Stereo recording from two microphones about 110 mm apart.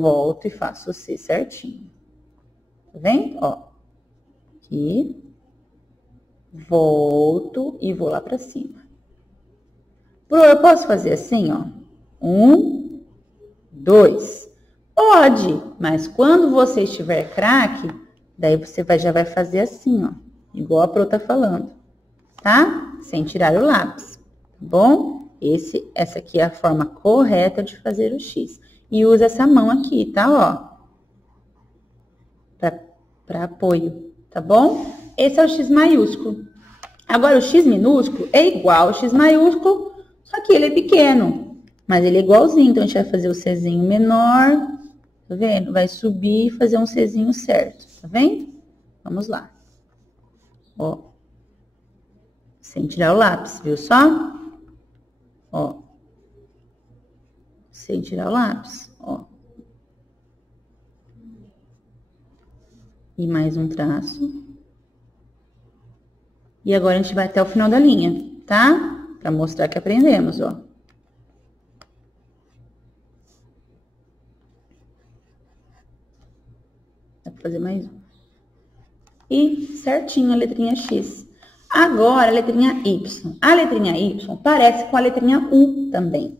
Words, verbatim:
volto e faço o C certinho. Tá vendo? Ó, aqui, volto e vou lá pra cima. Eu posso fazer assim, ó, um, dois. Pode, mas quando você estiver craque, daí você vai, já vai fazer assim, ó, igual a Pro tá falando, tá? Sem tirar o lápis, tá bom? Esse, essa aqui é a forma correta de fazer o X. E usa essa mão aqui, tá, ó, pra, pra apoio, tá bom? Esse é o X maiúsculo. Agora, o X minúsculo é igual ao X maiúsculo, só que ele é pequeno, mas ele é igualzinho. Então, a gente vai fazer o Czinho menor, tá vendo? Vai subir e fazer um Czinho certo, tá vendo? Vamos lá. Ó. Sem tirar o lápis, viu só? Ó. Sem tirar o lápis, ó. E mais um traço. E agora, a gente vai até o final da linha, tá? Pra mostrar que aprendemos, ó. Dá pra fazer mais um. E certinho a letrinha X. Agora, a letrinha Y. A letrinha Y parece com a letrinha U também.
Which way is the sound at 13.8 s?
20° left (ahead or behind).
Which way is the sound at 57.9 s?
20° left (ahead or behind).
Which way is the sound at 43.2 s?
40° left (ahead or behind).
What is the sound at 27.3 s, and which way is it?
A woman's voice, 15° left (ahead or behind).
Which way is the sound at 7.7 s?
20° left (ahead or behind).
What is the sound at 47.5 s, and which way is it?
Speech, 30° left (ahead or behind).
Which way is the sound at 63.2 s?
20° left (ahead or behind).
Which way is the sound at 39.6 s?
Centre (ahead or behind).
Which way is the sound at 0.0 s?
Centre (ahead or behind).